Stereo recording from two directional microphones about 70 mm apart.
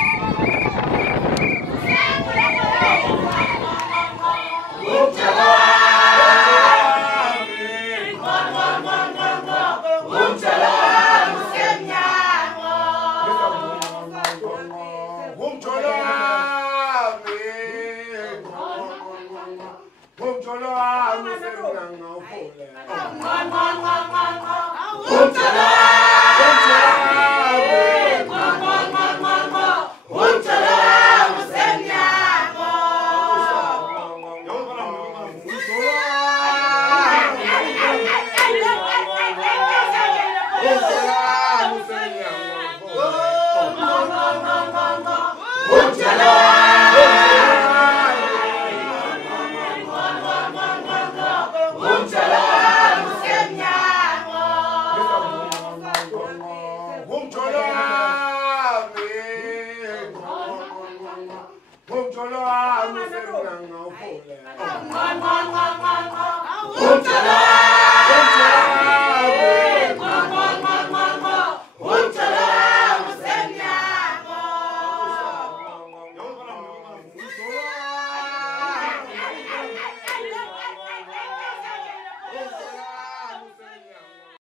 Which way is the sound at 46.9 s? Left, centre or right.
Centre.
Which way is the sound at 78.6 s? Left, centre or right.
Centre.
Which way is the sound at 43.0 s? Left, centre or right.
Centre.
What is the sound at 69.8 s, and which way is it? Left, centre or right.
Battle cry, centre.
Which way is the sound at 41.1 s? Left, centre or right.
Centre.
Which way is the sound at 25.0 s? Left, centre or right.
Centre.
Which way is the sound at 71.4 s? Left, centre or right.
Centre.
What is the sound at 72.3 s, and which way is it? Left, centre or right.
Choir, centre.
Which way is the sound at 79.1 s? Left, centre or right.
Centre.